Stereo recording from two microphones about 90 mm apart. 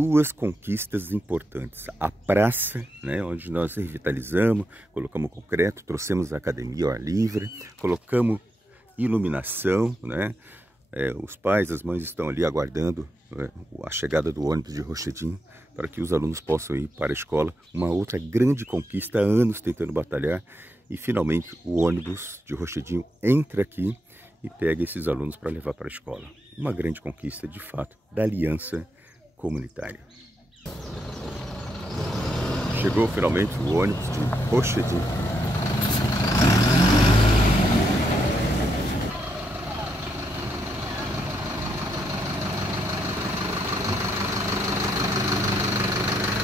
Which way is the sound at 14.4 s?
45° right (ahead or behind).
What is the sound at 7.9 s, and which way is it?
Speech, 20° right (ahead or behind).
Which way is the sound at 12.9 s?
25° right (ahead or behind).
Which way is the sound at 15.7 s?
20° right (ahead or behind).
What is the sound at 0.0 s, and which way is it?
Speech, 25° right (ahead or behind).